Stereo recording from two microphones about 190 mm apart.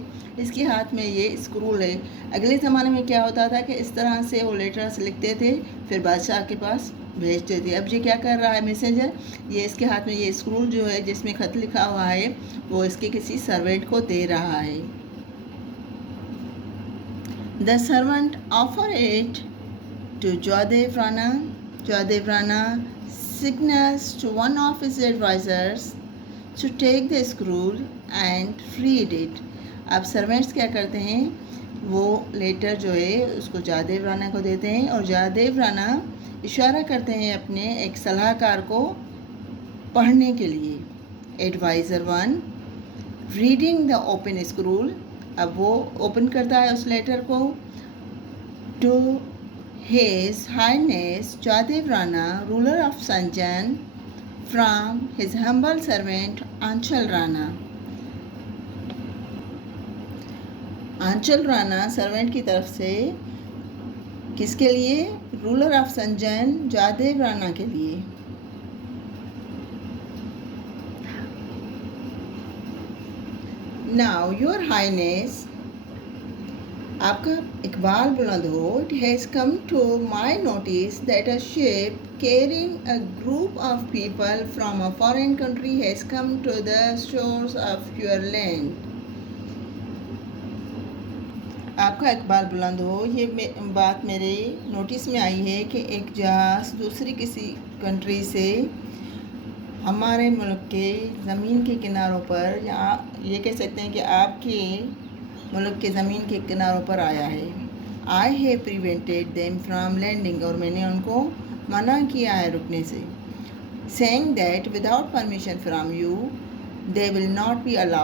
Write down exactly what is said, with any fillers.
इसके हाथ में ये स्क्रूल है। अगले ज़माने में क्या होता था कि इस तरह से वो लेटर्स लिखते थे, फिर बादशाह के पास भेजते थे। अब ये क्या कर रहा है मैसेंजर, ये इसके हाथ में ये स्क्रूल जो है जिसमें ख़त लिखा हुआ है वो इसके किसी सर्वेंट को दे रहा है। The servant offer it to जोधेवराना जोधेवराना signals to one of his advisors to take the scroll and read it। अब सर्वेंट्स क्या करते हैं, वो लेटर जो है उसको जोधेवराना को देते हैं और जोधेवराना इशारा करते हैं अपने एक सलाहकार को पढ़ने के लिए। Adviser one reading the open स्क्रूल, अब वो ओपन करता है उस लेटर को। To His Highness Jodevrana, ruler of Zanjan, from his humble servant Anchal Rana। Aanchal Rana servant की तरफ से किसके लिए, रूलर ऑफ संजन जोधेवराना के लिए। नाउ योर हाइनेस, आपका इकबाल बुलंद हो, it has come to my notice that a ship carrying a group of people from a foreign country has come to the shores of your land. आपका इकबाल बुलंद हो, ये बात मेरे नोटिस में आई है कि एक जहाज़ दूसरी किसी कंट्री से हमारे मुल्क के ज़मीन के किनारों पर, या ये कह सकते हैं कि आपके मुल्क के ज़मीन के किनारों पर आया है। I have prevented them from landing, और मैंने उनको मना किया है रुकने से। Saying that without permission from you they will not be allowed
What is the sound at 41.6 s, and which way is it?
Speech, 70° right (ahead or behind).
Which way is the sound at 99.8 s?
45° right (ahead or behind).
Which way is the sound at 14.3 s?
45° right (ahead or behind).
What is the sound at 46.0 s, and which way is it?
A woman's voice, 40° right (ahead or behind).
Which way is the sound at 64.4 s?
35° right (ahead or behind).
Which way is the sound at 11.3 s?
40° right (ahead or behind).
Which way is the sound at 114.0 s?
45° right (ahead or behind).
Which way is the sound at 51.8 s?
40° right (ahead or behind).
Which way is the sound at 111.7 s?
45° right (ahead or behind).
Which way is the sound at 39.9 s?
40° right (ahead or behind).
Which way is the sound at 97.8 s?
45° right (ahead or behind).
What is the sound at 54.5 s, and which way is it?
A woman's voice, 45° right (ahead or behind).